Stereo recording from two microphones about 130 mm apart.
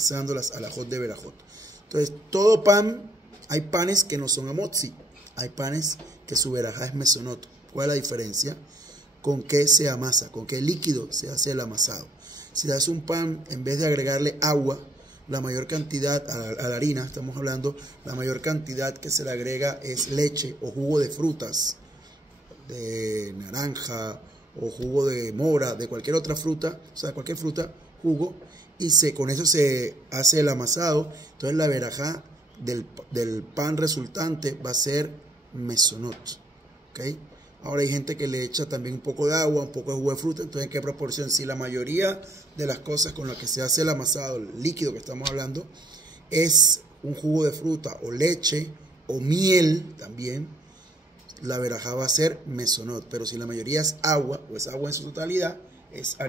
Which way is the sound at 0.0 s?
25° right (ahead or behind).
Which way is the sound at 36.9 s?
30° right (ahead or behind).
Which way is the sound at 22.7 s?
30° right (ahead or behind).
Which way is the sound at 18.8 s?
25° right (ahead or behind).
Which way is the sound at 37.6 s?
30° right (ahead or behind).